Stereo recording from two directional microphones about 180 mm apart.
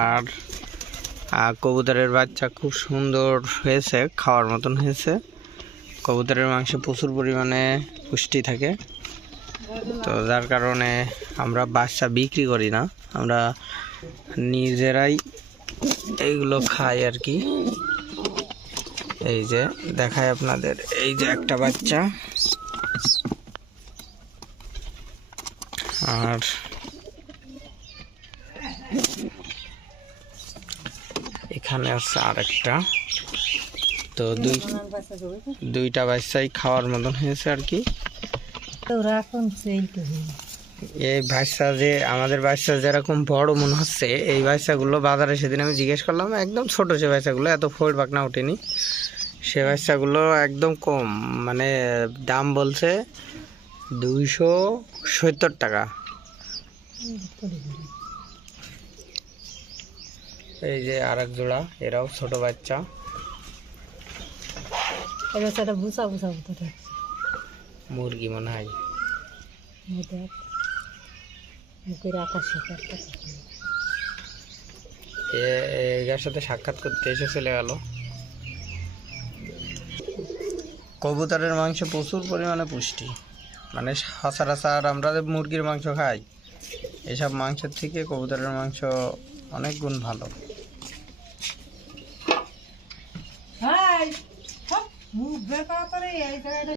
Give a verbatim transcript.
আর কবুতরের বাচ্চা খুব সুন্দর হয়েছে, খাওয়ার মতন হয়েছে। কবুতরের মাংসে প্রচুর পরিমাণে পুষ্টি থাকে, তো যার কারণে আমরা বাচ্চা বিক্রি করি না, আমরা নিজেরাই এইগুলো খাই আর কি। এই যে দেখাই আপনাদের, এই যে একটা বাচ্চা, আর এখানে আছে আরেকটা। তো দুই দুইটা বাচ্চাই খাওয়ার মতন হয়েছে আর কি। এই বাচ্চা যে আমাদের বাচ্চা যেরকম বড় মনে হচ্ছে, এই বাচ্চাগুলো বাজারে সেদিন আমি জিজ্ঞেস করলাম, একদম ছোট সে বাচ্চাগুলো, এত ফোর পাখনা ওঠেনি। সে বাচ্চাগুলো একদম কম, মানে দাম বলছে দুইশো সত্তর টাকা। এই যে আর এক জোড়া, এরাও ছোট বাচ্চা। মুরগি মনে হয়। এর সাথে সাক্ষাৎ করতে এসে চলে গেল। কবুতরের মাংসে প্রচুর পরিমাণে পুষ্টি, মানে সচরাচর আমরা যে মুরগির মাংস খাই, এসব মাংসের থেকে কবুতরের মাংস অনেক গুণ ভালো।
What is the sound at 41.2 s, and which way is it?
Speech, 10° right (ahead or behind).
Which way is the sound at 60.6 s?
25° right (ahead or behind).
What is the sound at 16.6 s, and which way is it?
Speech, 30° right (ahead or behind).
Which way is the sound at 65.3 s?
5° right (ahead or behind).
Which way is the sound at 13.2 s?
5° right (ahead or behind).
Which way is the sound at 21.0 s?
Centre (ahead or behind).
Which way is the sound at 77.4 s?
20° right (ahead or behind).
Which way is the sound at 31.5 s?
15° right (ahead or behind).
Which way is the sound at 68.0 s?
20° right (ahead or behind).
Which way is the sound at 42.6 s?
10° left (ahead or behind).